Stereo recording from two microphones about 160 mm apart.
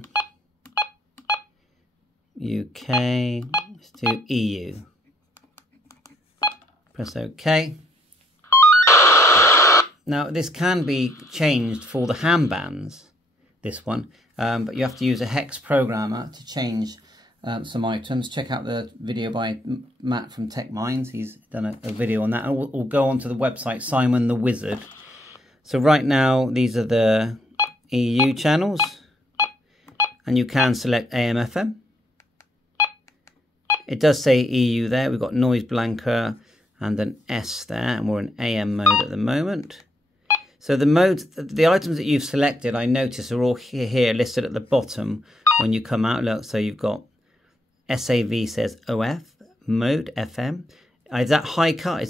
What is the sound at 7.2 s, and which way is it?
Speech, centre (ahead or behind).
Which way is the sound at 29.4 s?
20° left (ahead or behind).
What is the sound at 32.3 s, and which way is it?
Telephone dialing, 20° left (ahead or behind).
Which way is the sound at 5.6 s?
20° left (ahead or behind).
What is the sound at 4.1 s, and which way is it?
Speech, centre (ahead or behind).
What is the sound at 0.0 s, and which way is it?
Telephone dialing, 20° left (ahead or behind).